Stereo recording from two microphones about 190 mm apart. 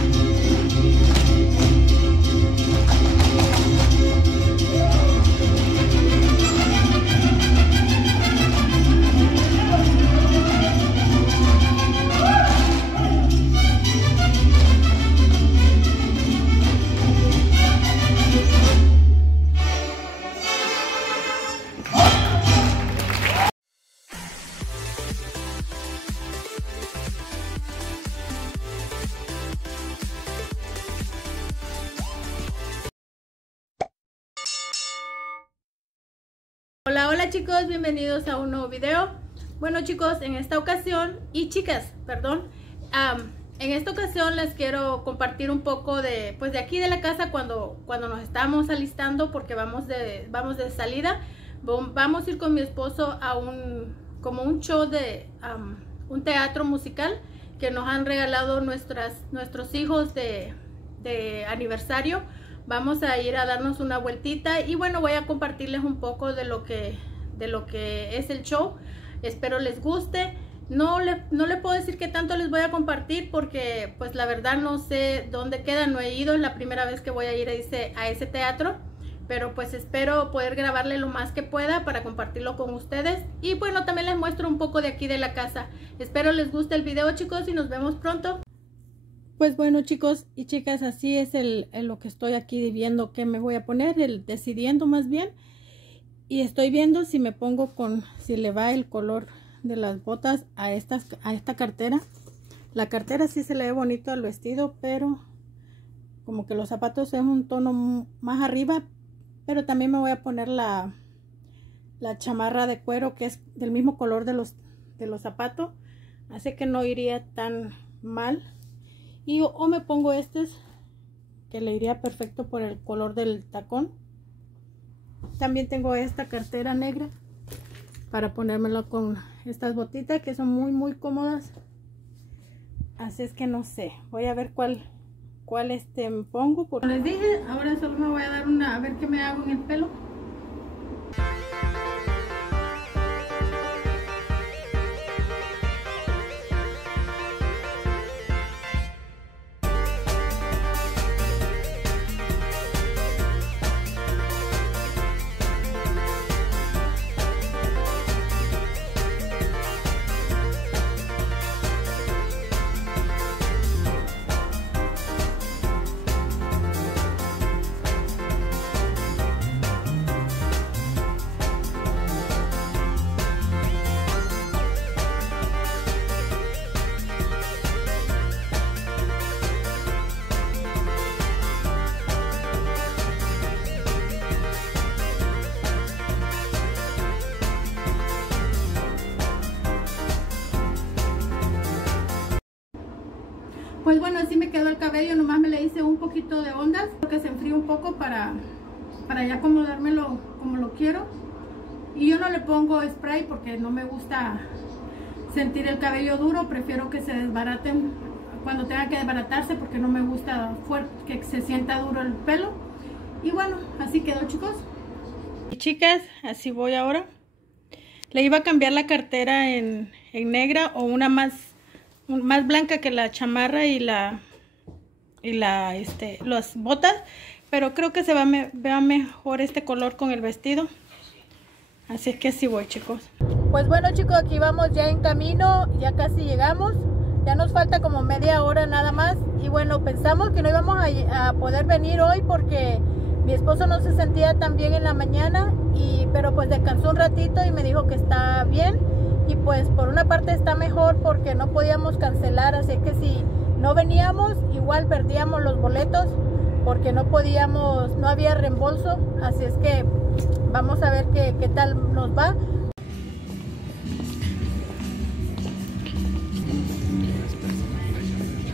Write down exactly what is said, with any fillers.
Hola, hola chicos, bienvenidos a un nuevo video. Bueno chicos, en esta ocasión, y chicas, perdón, um, en esta ocasión les quiero compartir un poco de, pues de aquí de la casa cuando, cuando nos estamos alistando porque vamos de, vamos de salida. Vamos a ir con mi esposo a un, como un show de, um, un teatro musical que nos han regalado nuestras, nuestros hijos de, de aniversario. Vamos a ir a darnos una vueltita y bueno, voy a compartirles un poco de lo que, de lo que es el show. Espero les guste. No le, no le puedo decir qué tanto les voy a compartir porque pues la verdad no sé dónde queda, no he ido, es la primera vez que voy a ir a ese, a ese teatro. Pero pues espero poder grabarle lo más que pueda para compartirlo con ustedes. Y bueno, también les muestro un poco de aquí de la casa. Espero les guste el video chicos y nos vemos pronto. Pues bueno chicos y chicas, así es el, el lo que estoy aquí viendo que me voy a poner, el decidiendo más bien. Y estoy viendo si me pongo con, si le va el color de las botas a, estas, a esta cartera. La cartera sí se le ve bonito al vestido, pero como que los zapatos es un tono más arriba. Pero también me voy a poner la, la chamarra de cuero que es del mismo color de los, de los zapatos. Así que no iría tan mal. Y o me pongo estos que le iría perfecto por el color del tacón. También tengo esta cartera negra para ponérmelo con estas botitas que son muy muy cómodas. Así es que no sé, voy a ver cuál cuál este me pongo. Como les dije, ahora solo me voy a dar una, a ver qué me hago en el pelo. Pues bueno, así me quedó el cabello, nomás me le hice un poquito de ondas, porque se enfríe un poco para, para ya acomodármelo como lo quiero. Y yo no le pongo spray porque no me gusta sentir el cabello duro, prefiero que se desbaraten cuando tenga que desbaratarse porque no me gusta fuerte, que se sienta duro el pelo. Y bueno, así quedó chicos. Y chicas, así voy ahora. Le iba a cambiar la cartera en, en negra o una más... más blanca que la chamarra y la y la este las botas, pero creo que se va me, vea mejor este color con el vestido, así es que así voy chicos. Pues bueno chicos, aquí vamos ya en camino, ya casi llegamos, ya nos falta como media hora nada más. Y bueno, pensamos que no íbamos a, a poder venir hoy porque mi esposo no se sentía tan bien en la mañana, y pero pues descansó un ratito y me dijo que está bien. Y pues por una parte está mejor porque no podíamos cancelar, así que si no veníamos igual perdíamos los boletos porque no podíamos, no había reembolso, así es que vamos a ver qué, qué tal nos va.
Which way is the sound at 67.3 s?
Centre (ahead or behind).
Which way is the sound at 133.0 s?
15° left (ahead or behind).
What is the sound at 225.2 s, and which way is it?
Speech, centre (ahead or behind).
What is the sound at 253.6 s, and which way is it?
Speech, 5° right (ahead or behind).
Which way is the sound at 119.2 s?
25° left (ahead or behind).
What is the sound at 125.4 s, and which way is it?
Speech, 15° left (ahead or behind).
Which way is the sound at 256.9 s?
5° right (ahead or behind).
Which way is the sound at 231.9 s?
Centre (ahead or behind).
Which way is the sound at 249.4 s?
5° right (ahead or behind).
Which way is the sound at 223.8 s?
Centre (ahead or behind).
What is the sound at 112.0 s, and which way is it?
A woman's voice, 20° right (ahead or behind).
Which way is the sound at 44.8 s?
Centre (ahead or behind).